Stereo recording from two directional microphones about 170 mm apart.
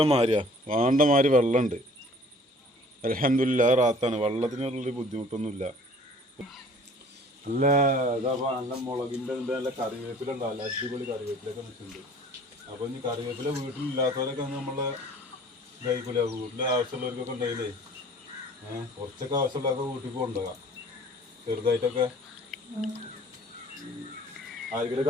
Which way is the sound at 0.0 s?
40° right (ahead or behind).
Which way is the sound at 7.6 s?
50° right (ahead or behind).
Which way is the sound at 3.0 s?
55° right (ahead or behind).